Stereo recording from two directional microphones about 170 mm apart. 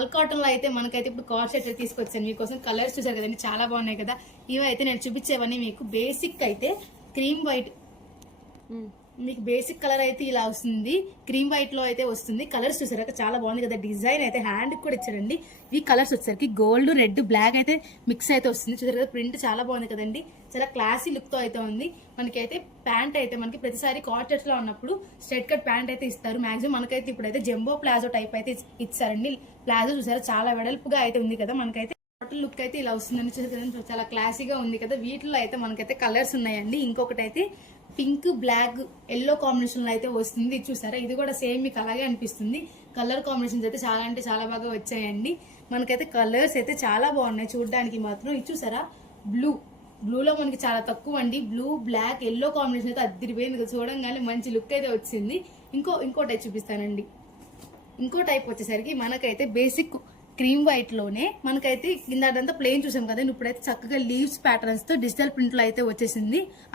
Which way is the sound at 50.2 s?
45° left (ahead or behind).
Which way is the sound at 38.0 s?
45° left (ahead or behind).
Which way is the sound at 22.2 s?
50° left (ahead or behind).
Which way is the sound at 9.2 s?
40° left (ahead or behind).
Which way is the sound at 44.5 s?
45° left (ahead or behind).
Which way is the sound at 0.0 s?
45° left (ahead or behind).